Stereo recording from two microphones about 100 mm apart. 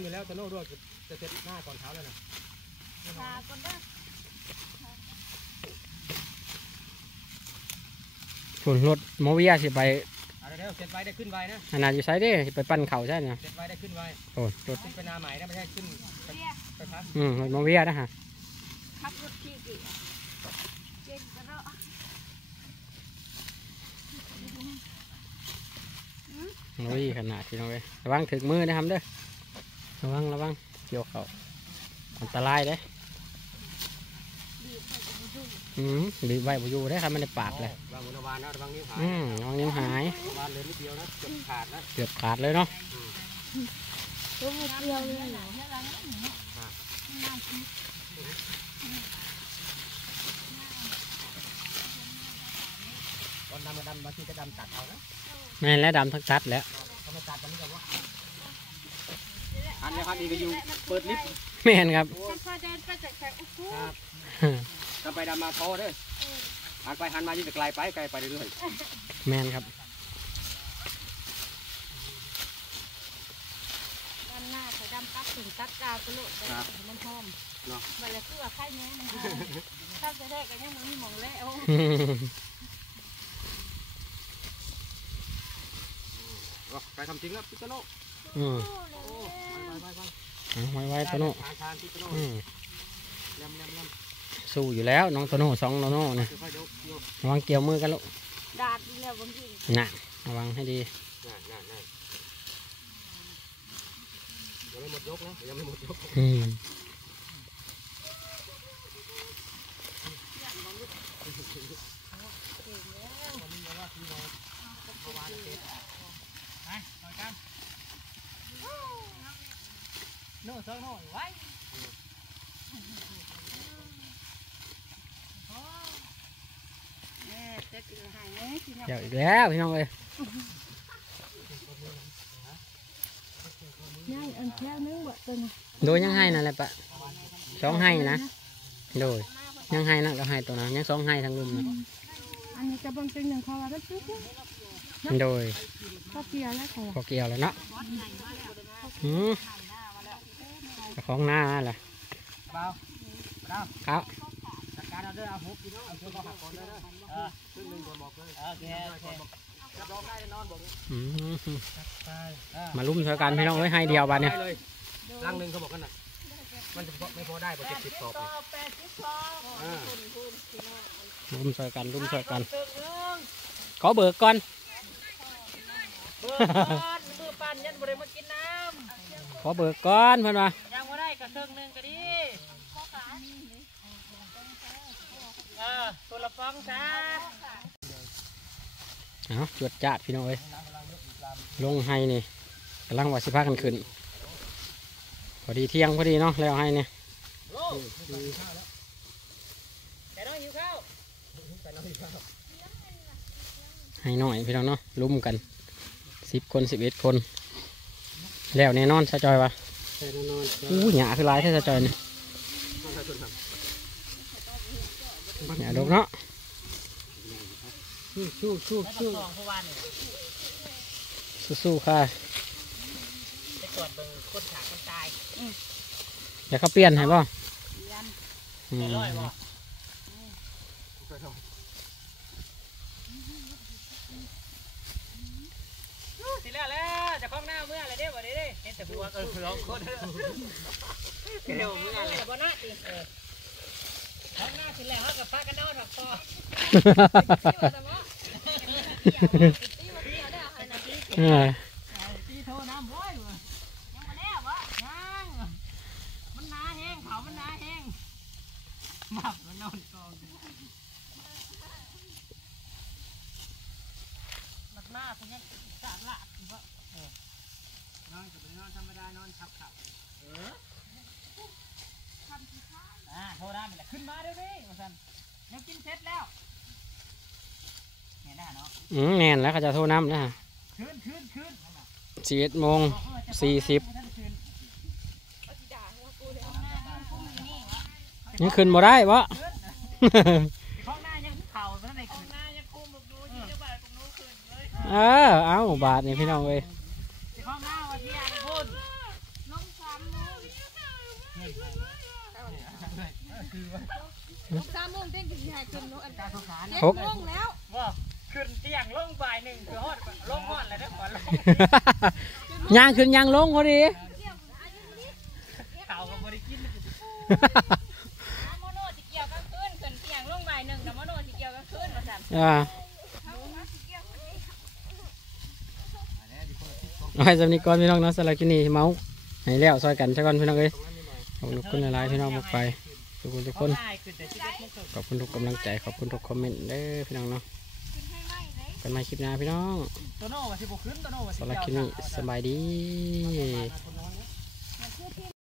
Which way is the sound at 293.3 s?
10° right (ahead or behind).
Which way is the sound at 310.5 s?
20° right (ahead or behind).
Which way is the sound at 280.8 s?
20° right (ahead or behind).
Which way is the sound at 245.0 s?
90° right.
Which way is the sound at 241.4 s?
25° right (ahead or behind).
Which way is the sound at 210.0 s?
50° right (ahead or behind).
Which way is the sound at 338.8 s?
5° left (ahead or behind).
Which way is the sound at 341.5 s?
Centre (ahead or behind).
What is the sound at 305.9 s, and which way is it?
Speech, 25° right (ahead or behind).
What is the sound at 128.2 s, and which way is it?
Speech, 10° right (ahead or behind).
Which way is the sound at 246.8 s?
50° left (ahead or behind).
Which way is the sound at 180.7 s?
30° right (ahead or behind).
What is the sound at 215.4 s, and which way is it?
Speech, 25° right (ahead or behind).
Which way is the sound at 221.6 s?
40° left (ahead or behind).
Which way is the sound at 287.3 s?
60° right (ahead or behind).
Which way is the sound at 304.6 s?
40° right (ahead or behind).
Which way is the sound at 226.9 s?
5° right (ahead or behind).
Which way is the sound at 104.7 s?
Centre (ahead or behind).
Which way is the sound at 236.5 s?
Centre (ahead or behind).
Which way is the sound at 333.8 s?
10° right (ahead or behind).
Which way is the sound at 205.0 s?
20° left (ahead or behind).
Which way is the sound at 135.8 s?
35° left (ahead or behind).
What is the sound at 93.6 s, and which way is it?
Frying, centre (ahead or behind).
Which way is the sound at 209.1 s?
15° left (ahead or behind).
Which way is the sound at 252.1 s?
20° right (ahead or behind).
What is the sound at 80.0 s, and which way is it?
Speech, 30° right (ahead or behind).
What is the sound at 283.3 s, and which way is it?
Speech, 5° right (ahead or behind).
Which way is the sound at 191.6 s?
Centre (ahead or behind).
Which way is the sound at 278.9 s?
5° left (ahead or behind).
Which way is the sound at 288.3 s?
15° left (ahead or behind).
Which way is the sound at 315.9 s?
25° right (ahead or behind).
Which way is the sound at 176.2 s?
5° left (ahead or behind).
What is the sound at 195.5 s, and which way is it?
Speech, 10° left (ahead or behind).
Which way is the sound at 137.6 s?
20° left (ahead or behind).